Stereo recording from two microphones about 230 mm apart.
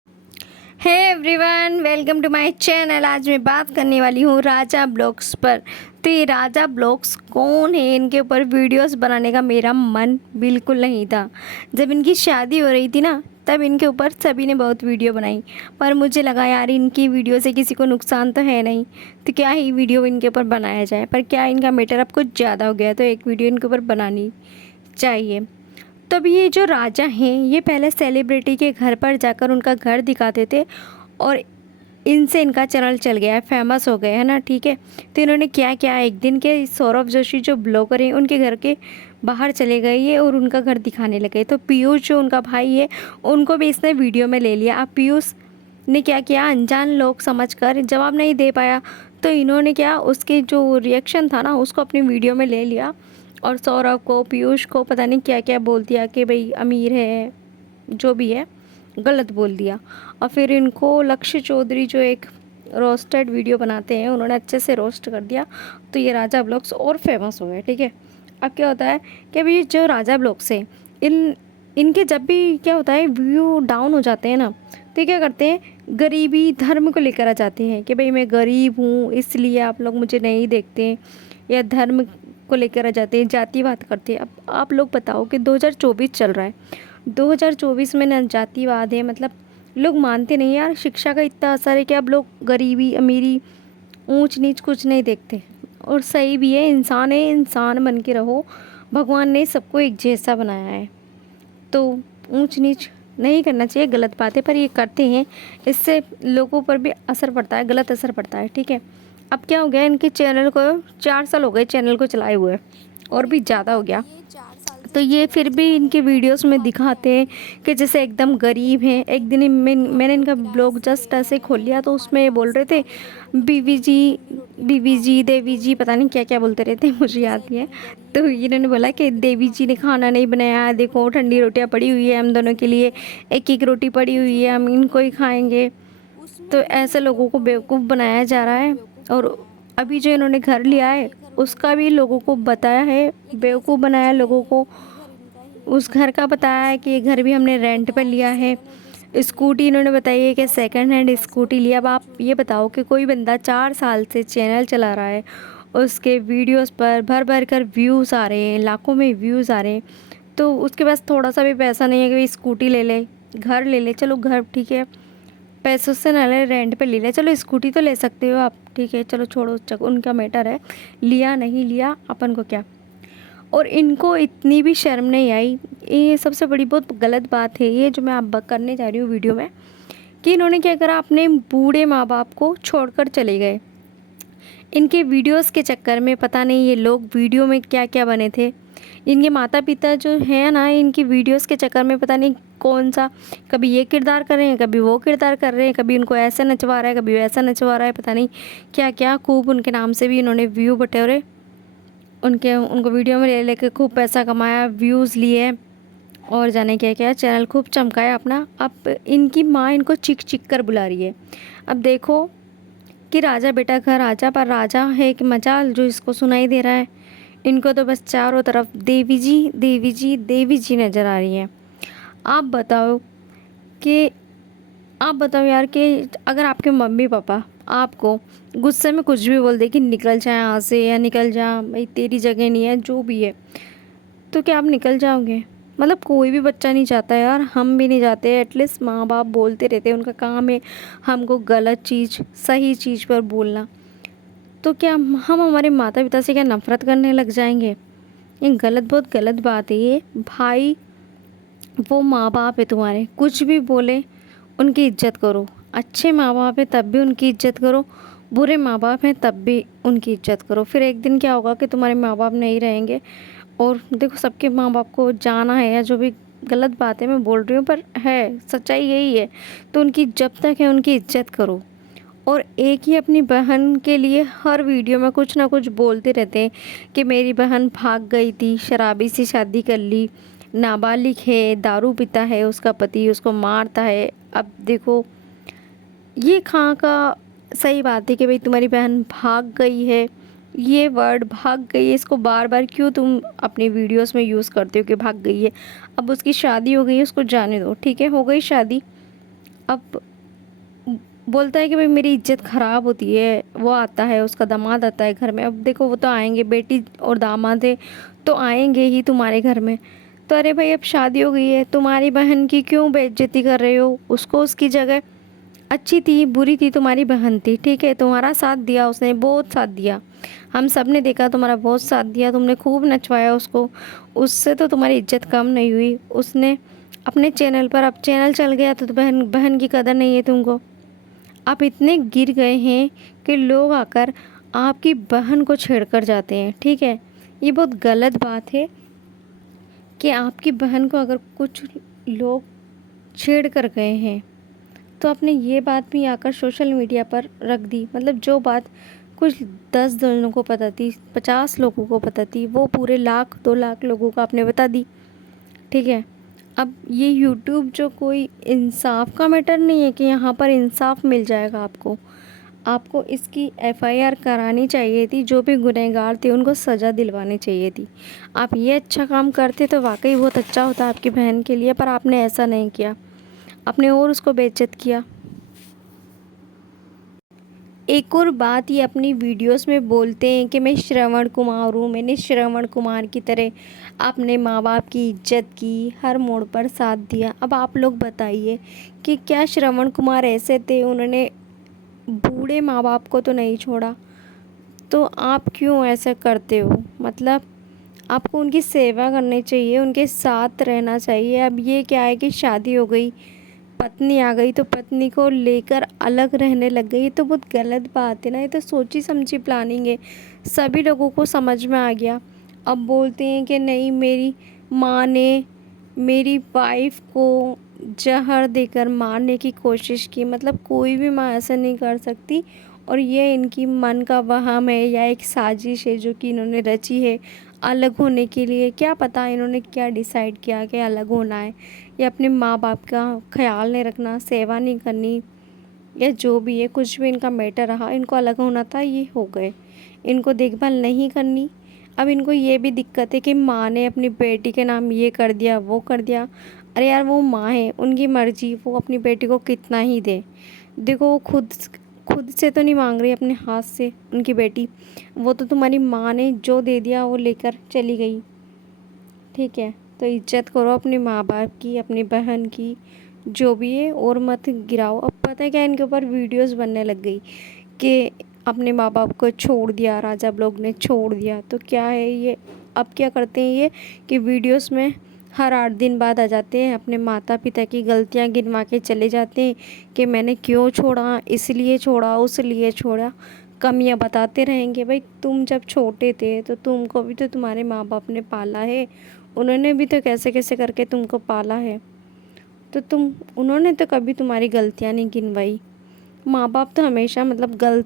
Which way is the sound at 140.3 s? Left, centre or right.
Right.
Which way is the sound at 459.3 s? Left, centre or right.
Right.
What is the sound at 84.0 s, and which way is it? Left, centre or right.
Speech, right.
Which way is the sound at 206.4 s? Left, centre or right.
Right.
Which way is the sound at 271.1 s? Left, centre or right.
Right.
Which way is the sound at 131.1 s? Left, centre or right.
Right.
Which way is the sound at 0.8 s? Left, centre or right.
Right.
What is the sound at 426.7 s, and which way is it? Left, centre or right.
A woman's voice, right.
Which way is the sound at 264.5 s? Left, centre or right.
Right.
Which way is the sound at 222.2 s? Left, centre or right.
Right.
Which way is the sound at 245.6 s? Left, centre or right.
Right.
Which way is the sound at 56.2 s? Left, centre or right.
Right.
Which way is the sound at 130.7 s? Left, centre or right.
Right.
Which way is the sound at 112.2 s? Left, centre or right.
Right.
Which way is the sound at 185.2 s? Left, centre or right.
Right.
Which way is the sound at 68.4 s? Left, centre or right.
Right.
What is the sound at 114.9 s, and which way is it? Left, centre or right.
A woman's voice, right.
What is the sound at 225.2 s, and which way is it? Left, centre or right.
Speech, right.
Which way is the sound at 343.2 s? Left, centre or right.
Right.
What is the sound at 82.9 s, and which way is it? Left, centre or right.
Speech, right.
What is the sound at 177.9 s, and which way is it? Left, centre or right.
A woman's voice, right.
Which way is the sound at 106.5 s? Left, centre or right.
Right.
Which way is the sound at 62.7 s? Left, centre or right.
Right.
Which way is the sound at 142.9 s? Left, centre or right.
Right.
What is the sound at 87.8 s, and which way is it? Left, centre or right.
A woman's voice, right.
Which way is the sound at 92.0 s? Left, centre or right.
Right.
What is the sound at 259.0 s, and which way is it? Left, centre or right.
A woman's voice, right.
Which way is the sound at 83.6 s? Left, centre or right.
Right.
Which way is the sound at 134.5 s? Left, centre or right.
Right.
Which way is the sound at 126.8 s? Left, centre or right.
Right.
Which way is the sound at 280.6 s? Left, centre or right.
Right.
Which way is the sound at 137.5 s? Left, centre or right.
Right.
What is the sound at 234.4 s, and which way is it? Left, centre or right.
Speech, right.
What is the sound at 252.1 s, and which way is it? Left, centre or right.
A woman's voice, right.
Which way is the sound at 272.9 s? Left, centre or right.
Right.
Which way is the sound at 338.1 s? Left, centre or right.
Right.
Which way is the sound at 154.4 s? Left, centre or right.
Right.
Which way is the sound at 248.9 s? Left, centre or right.
Right.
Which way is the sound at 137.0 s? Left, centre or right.
Right.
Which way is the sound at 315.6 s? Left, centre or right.
Right.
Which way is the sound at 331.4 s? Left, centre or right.
Right.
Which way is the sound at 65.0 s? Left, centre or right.
Right.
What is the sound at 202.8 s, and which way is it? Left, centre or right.
Speech, right.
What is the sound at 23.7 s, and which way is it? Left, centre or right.
A woman's voice, right.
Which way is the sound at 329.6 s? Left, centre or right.
Right.